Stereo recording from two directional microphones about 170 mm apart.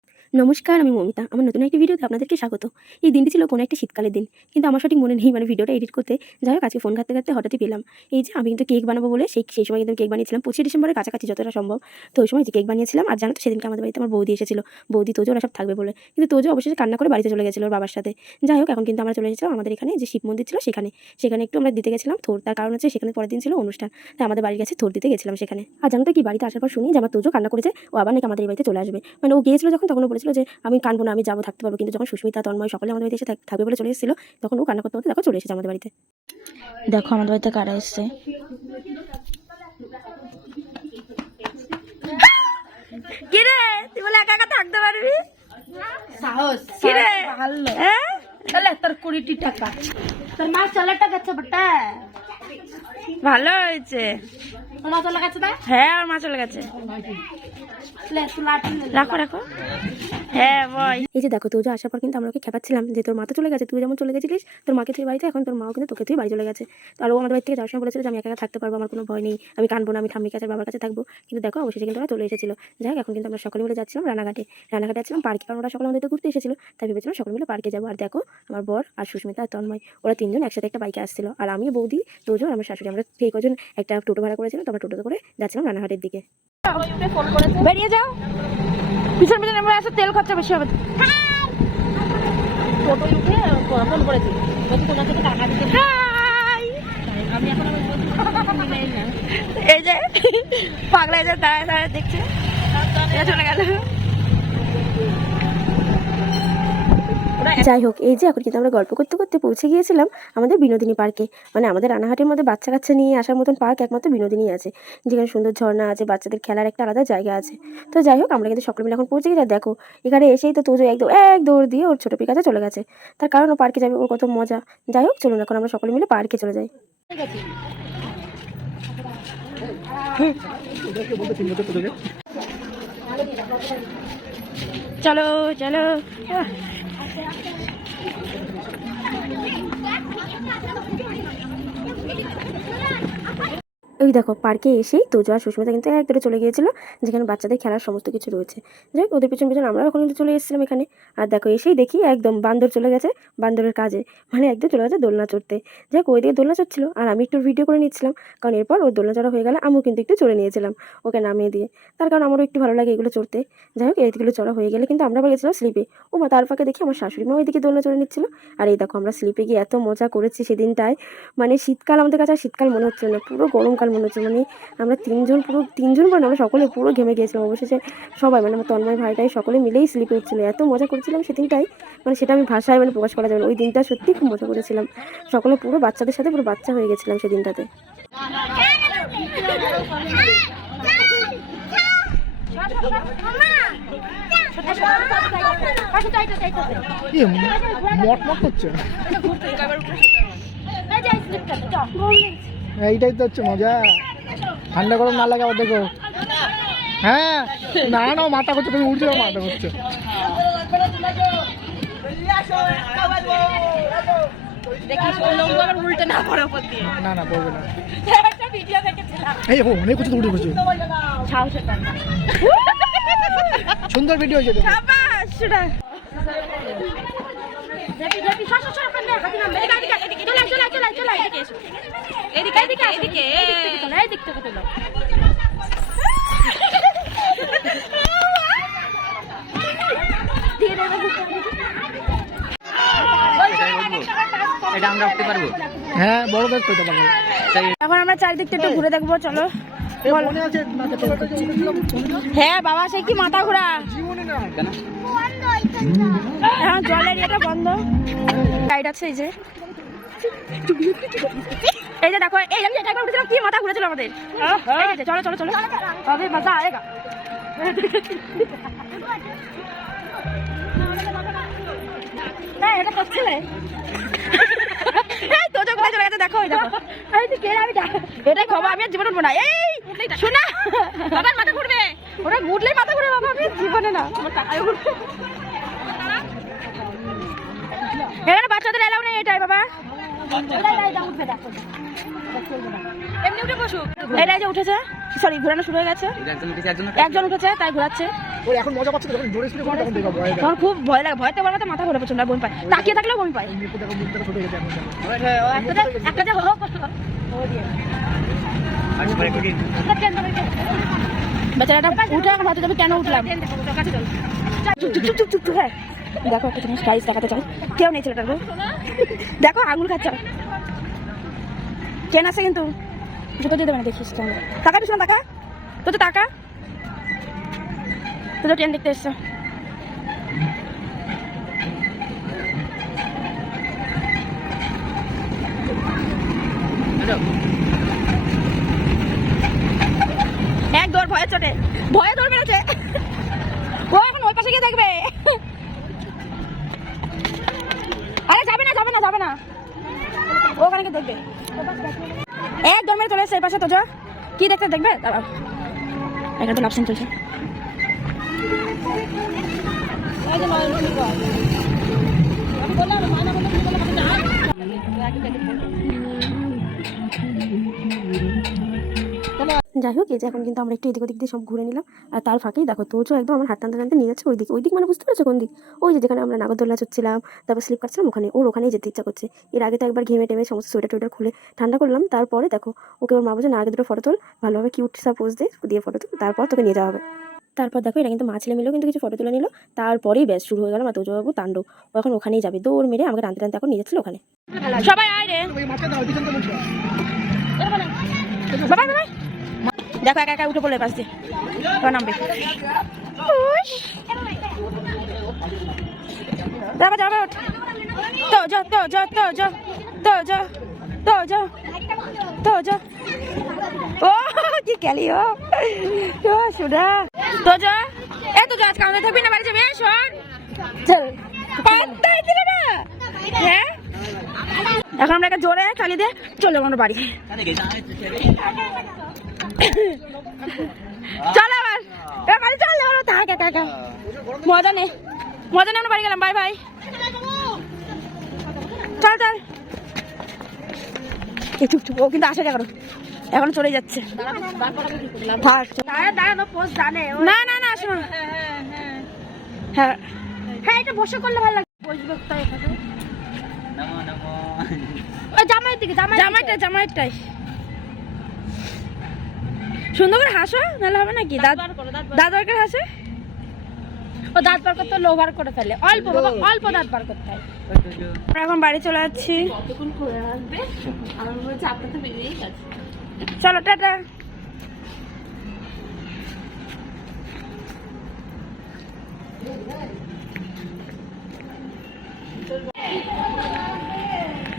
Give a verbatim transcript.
নমস্কার, আমি মমিতা। আমার নতুন একটি ভিডিওতে আপনাদেরকে স্বাগত। এই দিনটি ছিল কোনো একটা শীতকালের দিন, কিন্তু আমার সঠিক মনে নেই মানে ভিডিওটা এডিট করতে। যাই হোক, আজকে ফোন ঘাটতে ঘাটতে হঠাৎই পেলাম এই যে আমি কিন্তু কেক বানাবো বলে সেই সেই সময় কিন্তু কেক বানিয়েছিলাম পঁচিশে ডিসেম্বরের কাছাকাছি যতটা সম্ভব। তো ওই সময় যে কেক বানিয়েছিলাম, আর জানো তো সেদিনকে আমাদের বাড়িতে আমার বৌদি এসেছিল, বৌদি তোজো ওরা সব থাকবে বলে, কিন্তু তোজো অবশ্যই কান্না করে বাড়িতে চলে গেছিলো ওর বাবার সাথে। যাই হোক, এখন কিন্তু আমরা চলে এসেছিলাম আমাদের এখানে যে শিব মন্দির ছিল সেখানে সেখানে একটু আমরা দিতে গেছিলাম থোর। তার কারণ হচ্ছে সেখানে পরের দিন ছিল অনুষ্ঠান, তাই আমাদের বাড়ির কাছে থোর দিতে গেছিলাম সেখানে। আর জানো তো কি, বাড়িতে আসার পর শুনি যে আমার তোজো কান্না করেছে, ও আবার নাকি আমাদের এই বাড়িতে চলে আসবে। মানে ও গিয়েছিল যখন, তখন ও বলেছিল যে আমি কানবো না, আমি যাবো, থাকতে পারবো। কিন্তু যখন সুস্মিতা তন্ময় সকলে আমাদের বাড়িতে এসে থাকবে বলে চলে এসেছিল, তখন ও কান্না করতে করতে দেখো চলে এসেছে আমাদের বাড়িতে। দেখো আমাদের বাড়িতে কারা এসছে। কি রে, তুই বলে একা একা থাকতে পারবি? সাহস কি রে? ভালো হ্যাঁ, চলে তোর কুড়ি টাকা, তোর মা চলাটা গেছে বটা। ভালো হয়েছে, মা চলে গেছে না? হ্যাঁ, আর মা চলে গেছে। রাখো রাখো। হ্যাঁ বয়। এই যে দেখো, তোজো আসার পর কিন্তু আমরা ওকে খেপাচ্ছিলাম যে তোর মা তো চলে গেছে, তুই যেমন চলে গেছিলিস তোর মাকে তুই বাড়িতে, এখন তোর মাও কিন্তু তোকে তুই বাড়ি চলে গেছে। আর ও আমাদের বাড়ি থেকে যাওয়ার সময় বলেছিল যে আমি একা একা থাকতে পারবো, আমার কোনো ভয় নেই, আমি কানবো না, আমি ঠাম্মির কাছে বাবার কাছে থাকবো। কিন্তু দেখো অবশ্যই কিন্তু ওরা চলে এসেছিল। যাই হোক, এখন কিন্তু আমরা সকলে মিলে যাচ্ছিলাম রানাঘাটে রানাঘাটে যাচ্ছিলাম পার্কে, কারণ ওরা সকলে আমাদের ঘুরতে এসেছিল, তাই ভেবেছিলাম সকলে মিলে পার্কে যাবো। আর দেখো আমার বর আর সুস্মিতা আর তন্ময় ওরা তিনজন একসাথে একটা বাইকে আসছিল, আর আমি বৌদি তোজো আর আমার শাশুড়ি আমরা সেই কজন একটা টোটো ভাড়া করেছিলাম, তো আমরা টোটোতে করে যাচ্ছিলাম রানাঘাটের দিকে। বেরিয়ে যাও, পিছন পিছন আমরা আসলে তেল খরচা বেশি হবে। টোটো উঠে ফোন করেছি, কোথা থেকে টাকা দিতে। আমি এখন এই যে পাগলা যে দাঁড়ায় দাঁড়ায় দেখছে, চলে গেল। যাই হোক, এই যে এখন কিন্তু আমরা গল্প করতে করতে পৌঁছে গিয়েছিলাম আমাদের বিনোদিনী পার্কে। মানে আমাদের রানাঘাটের মধ্যে বাচ্চা কাচ্চা নিয়ে আসার মতন পার্ক একমাত্র বিনোদিনী আছে, যেখানে সুন্দর ঝর্ণা আছে, বাচ্চাদের খেলার একটা আলাদা জায়গা আছে। তো যাই হোক, আমরা কিন্তু সকলে মিলে এখন পৌঁছে গেছি। দেখো এখানে এসেই তো তোজো একদম এক দৌড় দিয়ে ওর ছোটো পিকাতে চলে গেছে, তার কারণ ও পার্কে যাবে, ওর কত মজা। যাই হোক, চলুন এখন আমরা সকলে মিলে পার্কে চলে যাই। চলো চলো। ওই দেখো পার্কে এসেই তোজো আর সুস্মিতা কিন্তু এক দূরে চলে গিয়েছিল, যেখানে বাচ্চাদের খেলার সমস্ত কিছু রয়েছে। যাই হোক, ওদের পিছন পিছন আমরা এখন কিন্তু চলে এসেছিলাম এখানে। আর দেখো এসেই দেখি একদম বান্দর চলে গেছে বান্দরের কাজে, মানে একদম চলে গেছে দোলনা চড়তে। যাই হোক, ওই দিকে দোলনা চড়ছিল আর আমি একটু ভিডিও করে নিচ্ছিলাম, কারণ এরপর ওর দোলনা চড়া হয়ে গেলে আমিও কিন্তু একটু চড়ে নিয়েছিলাম ওকে নামিয়ে দিয়ে, তার কারণ আমারও একটু ভালো লাগে এগুলো চড়তে। যাই হোক, এইগুলো চড়া হয়ে গেলে কিন্তু আমরা আবার গেছিলাম স্লিপে। ও মা, তার ফাঁকে দেখি আমার শাশুড়ি মা ওইদিকে দোলনা চড়ে নিচ্ছিল। আর এই দেখো আমরা স্লিপে গিয়ে এত মজা করেছি সেদিনটায়, মানে শীতকাল আমাদের কাছে আর শীতকাল মনে হচ্ছিল না, পুরো গরমকাল মনে হচ্ছে। মানে আমরা তিনজন পুরো তিনজন মানে আমরা সকলে পুরো ঘেমে গিয়েছিলাম। অবশেষে সবাই মানে আমার তন্ময় ভাইটাই সকলে মিলেই স্লিপে উঠছিল, এত মজা করেছিলাম সেদিনটাই, মানে সেটা আমি ভাষায় মানে প্রকাশ করা যাবে না। ওই দিনটা সত্যি খুব মজা করেছিলাম, সকলে পুরো বাচ্চাদের সাথে পুরো বাচ্চা হয়ে গেছিলাম সেদিনটাতে। এইটাই তো হচ্ছে মজা, ঠান্ডা গরম না লাগে আবার দেখো। হ্যাঁ না না, মাথা করছে, তুমি উঠছো মাথা করছো। না না পড়বে না, অনেক কিছু উঠে বসছো, সুন্দর ভিডিও হয়েছে। হ্যাঁ বড় দেখতে পারবো। এখন আমরা চারিদিকটা একটু ঘুরে দেখবো, চলো। হ্যাঁ বাবা, সে কি মাথা ঘোরা, এখন জলের ইয়েটা বন্ধ, লাইট আছে এই যে। এই যে দেখো, এই আমি একবার উঠেছিলাম, কি মাথা ঘুরেছিল আমাদের। চলো চলো চলো, अभी मजा आएगा। এটা করছে না, এই তো চোখ চলে গেছে। দেখো এই দেখো, এই তো কে আমি এটাই খবর, আমি জীবনে উঠবো না। এই শোনা, বাবার মাথা ঘুরবে, ওরা ঘুরলেই মাথা ঘুরবে বাবা, আমি জীবনে না। এখানে বাচ্চাদের এলাও নেই এটাই বাবা, এমনি উঠে বসু। এটাই যে উঠেছে, সরি ঘোরানো শুরু হয়ে গেছে, একজন উঠেছে তাই ঘোরাচ্ছে। তখন খুব ভয় লাগে, ভয়তে বলাতে মাথা ঘুরে প্রচন্ড বমি পায়, তাকিয়ে থাকলেও বমি পায়। একটা যে হোক বেচারাটা উঠে এখন ভাবতে যাবে কেন উঠলাম। চুপ চুপ চুপ চুপ চুপ। হ্যাঁ দেখো একটা জিনিস প্রাইস দেখাতে চাও, কেউ নেই ছেলেটার গো, দেখো আঙুল খাচ্ছ, কেন আছে কিন্তু জুতো দিয়ে দেবে না, দেখিস তাহলে। টাকা পিছনে টাকা, তো তো টাকা, তো তো ট্রেন দেখতে এসছো। এক দৌড় ভয়ে চটে, ভয়ে দৌড় বেরোচ্ছে ও, এখন ওই পাশে গিয়ে দেখবে। আরে যাবে না যাবে না যাবে না, ওখানে গিয়ে দেখবে। এক দৌড় মেরে চলে এসছে এই পাশে, তো কি দেখতে দেখবে, দাঁড়াও একটা তো লাপসিন চলছে। যাই হোক, এই যে এখন কিন্তু আমরা একটু এদিক ওদিক দিয়ে সব ঘুরে নিলাম, আর তার ফাঁকেই দেখো তোজো একদম আমার হাত টানতে টানতে নিয়ে যাচ্ছে ওই দিক। ওই দিক মানে বুঝতে পারছো কোন দিক? ওই যে যেখানে আমরা নাগরদোল্লা চড়ছিলাম, তারপর স্লিপ কাটছিলাম, ওখানে ওর ওখানেই যেতে ইচ্ছা করছে। এর আগে তো একবার ঘেমে টেমে সমস্ত সোয়েটার টোয়েটার খুলে ঠান্ডা করলাম, তারপরে দেখো ওকে ওর মা বলছে না আগে দুটো ফটো তোল, ভালোভাবে কিউট সা পোজ দিয়ে দিয়ে ফটো তোল, তারপর তোকে নিয়ে যাওয়া হবে। তারপর দেখো এটা কিন্তু মা ছেলে মিলেও কিন্তু কিছু ফটো তুলে নিল, তারপরেই ব্যাস শুরু হয়ে গেল মা তোজোবাবু তাণ্ডব। ও এখন ওখানেই যাবে, দৌড় মেরে আমাকে টানতে টানতে এখন নিয়ে যাচ্ছিল ওখানে। সবাই আয় রে বাবা বাবা, দেখো একা একা উঠে পড়লে পাশ দিয়ে নামবে। যাবা যাবা তো যা তো যা তো যা তো যা তো যা তো যা। ও কি খেলি ও সুধা, তো যা এ তো যা, আজকে আমাদের থাকবি না, বাড়ি যাবি। শোন চল পাত্তাই দিলে না। হ্যাঁ এখন আমরা একটা জোরে খালি দিয়ে চলে যাবো আমরা বাড়ি। চল আবার বাড়ি চল, থাক একা একা মজা নেই, মজা নেই, আমরা বাড়ি গেলাম। বাই বাই, চল চল। এই চুপ চুপ, ও কিন্তু আসে এগারো, এখন চলে যাচ্ছে। না না না শোনো, হ্যাঁ হ্যাঁ এটা বসে করলে ভালো লাগে, বসবে তাই জামাইয়ের দিকে, জামাইটাই জামাইটাই সুন্দর করে হাসো, নাহলে হবে নাকি? দাঁত বার হাসে, ও দাঁত বার করতে লোভার করে ফেলে, অল্প অল্প দাঁত বার করতে হয়। এখন বাড়ি চলে যাচ্ছি, চলো টাটা।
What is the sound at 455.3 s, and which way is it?
A woman's voice, 25° left (ahead or behind).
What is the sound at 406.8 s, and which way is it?
Speech, 15° left (ahead or behind).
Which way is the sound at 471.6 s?
20° left (ahead or behind).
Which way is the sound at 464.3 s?
30° left (ahead or behind).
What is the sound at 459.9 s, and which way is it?
A woman's voice, 30° left (ahead or behind).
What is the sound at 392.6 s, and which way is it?
Speech, 5° left (ahead or behind).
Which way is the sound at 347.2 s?
45° right (ahead or behind).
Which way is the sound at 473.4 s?
15° left (ahead or behind).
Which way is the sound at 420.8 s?
15° left (ahead or behind).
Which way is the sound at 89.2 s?
10° left (ahead or behind).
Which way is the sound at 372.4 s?
30° right (ahead or behind).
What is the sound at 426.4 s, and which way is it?
A woman's voice, 30° left (ahead or behind).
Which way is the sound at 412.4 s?
10° left (ahead or behind).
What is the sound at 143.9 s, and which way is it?
Speech, 20° right (ahead or behind).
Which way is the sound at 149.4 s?
Centre (ahead or behind).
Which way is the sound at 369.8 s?
20° right (ahead or behind).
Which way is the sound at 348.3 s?
30° left (ahead or behind).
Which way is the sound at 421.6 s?
40° left (ahead or behind).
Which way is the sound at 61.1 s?
15° right (ahead or behind).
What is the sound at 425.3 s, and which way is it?
Speech, 15° left (ahead or behind).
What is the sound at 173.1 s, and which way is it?
Speech, 25° right (ahead or behind).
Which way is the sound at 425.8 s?
Centre (ahead or behind).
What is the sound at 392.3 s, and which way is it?
Speech, 5° right (ahead or behind).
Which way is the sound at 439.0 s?
15° left (ahead or behind).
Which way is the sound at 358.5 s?
5° left (ahead or behind).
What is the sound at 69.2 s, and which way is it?
Speech, 10° right (ahead or behind).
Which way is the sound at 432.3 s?
15° left (ahead or behind).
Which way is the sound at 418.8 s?
90° left.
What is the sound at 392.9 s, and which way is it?
A woman's voice, 5° right (ahead or behind).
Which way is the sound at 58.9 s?
10° left (ahead or behind).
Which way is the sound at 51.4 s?
5° left (ahead or behind).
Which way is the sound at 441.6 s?
15° left (ahead or behind).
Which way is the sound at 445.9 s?
5° left (ahead or behind).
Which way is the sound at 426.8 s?
15° left (ahead or behind).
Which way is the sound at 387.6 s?
5° right (ahead or behind).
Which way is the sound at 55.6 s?
10° left (ahead or behind).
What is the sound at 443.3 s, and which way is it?
A woman's voice, 5° left (ahead or behind).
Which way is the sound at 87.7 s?
25° left (ahead or behind).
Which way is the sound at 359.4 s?
5° left (ahead or behind).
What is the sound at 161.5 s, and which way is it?
Speech, 15° right (ahead or behind).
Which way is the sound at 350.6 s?
20° left (ahead or behind).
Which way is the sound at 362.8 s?
25° left (ahead or behind).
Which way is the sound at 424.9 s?
Centre (ahead or behind).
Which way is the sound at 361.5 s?
15° right (ahead or behind).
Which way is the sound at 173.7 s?
10° right (ahead or behind).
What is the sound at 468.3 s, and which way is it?
A woman's voice, 10° left (ahead or behind).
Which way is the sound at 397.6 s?
10° left (ahead or behind).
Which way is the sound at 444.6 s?
15° left (ahead or behind).